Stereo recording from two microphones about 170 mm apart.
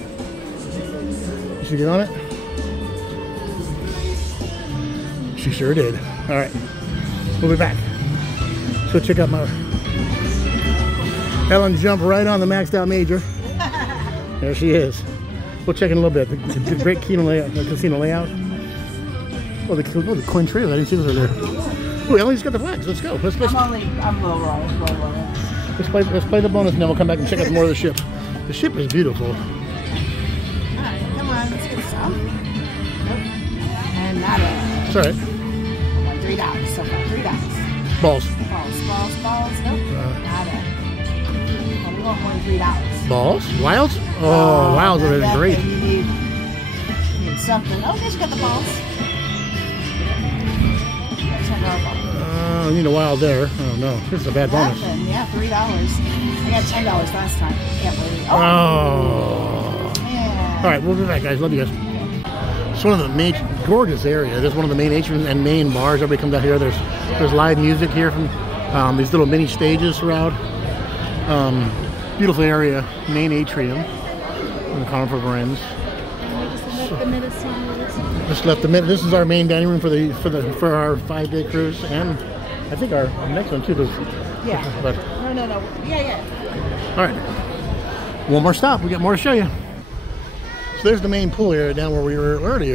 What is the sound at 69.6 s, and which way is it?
Speech, 5° right (ahead or behind).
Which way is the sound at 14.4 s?
10° left (ahead or behind).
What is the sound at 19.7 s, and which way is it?
Speech, 25° left (ahead or behind).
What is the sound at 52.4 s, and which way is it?
A man's voice, 5° right (ahead or behind).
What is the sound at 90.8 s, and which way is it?
Speech, 5° left (ahead or behind).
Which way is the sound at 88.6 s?
20° left (ahead or behind).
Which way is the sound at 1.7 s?
15° left (ahead or behind).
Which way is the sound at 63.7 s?
20° right (ahead or behind).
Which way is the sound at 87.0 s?
5° left (ahead or behind).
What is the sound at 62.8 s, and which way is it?
A man's voice, centre (ahead or behind).